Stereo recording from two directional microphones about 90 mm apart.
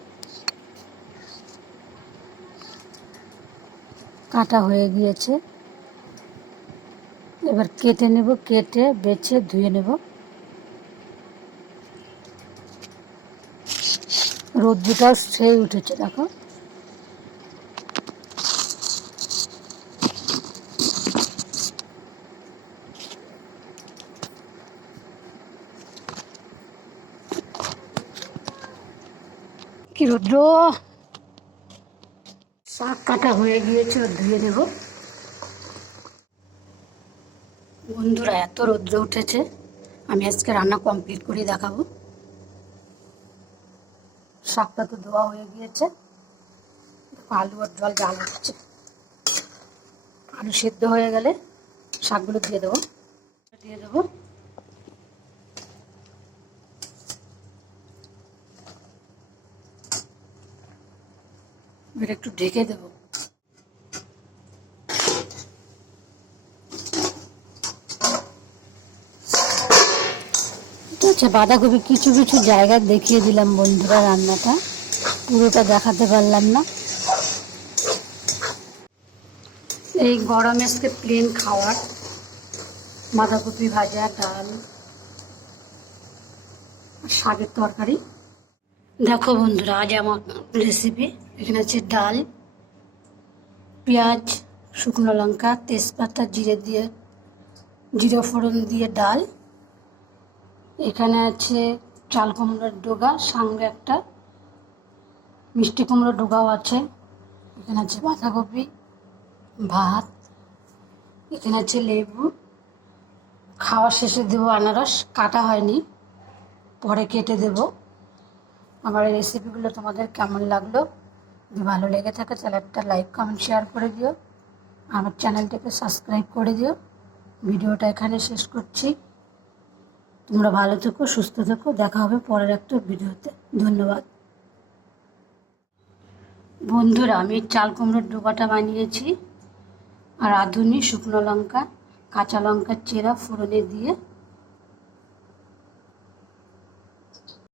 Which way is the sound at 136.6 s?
15° right (ahead or behind).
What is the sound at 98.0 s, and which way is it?
A woman's voice, 30° right (ahead or behind).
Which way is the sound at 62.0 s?
15° right (ahead or behind).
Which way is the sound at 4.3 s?
35° right (ahead or behind).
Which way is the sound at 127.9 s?
15° right (ahead or behind).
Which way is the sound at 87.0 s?
30° right (ahead or behind).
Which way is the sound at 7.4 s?
40° right (ahead or behind).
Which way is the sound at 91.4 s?
25° right (ahead or behind).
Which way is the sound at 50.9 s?
20° right (ahead or behind).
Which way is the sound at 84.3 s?
35° left (ahead or behind).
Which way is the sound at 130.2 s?
25° right (ahead or behind).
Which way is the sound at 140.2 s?
15° right (ahead or behind).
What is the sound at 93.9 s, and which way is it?
A woman's voice, 25° right (ahead or behind).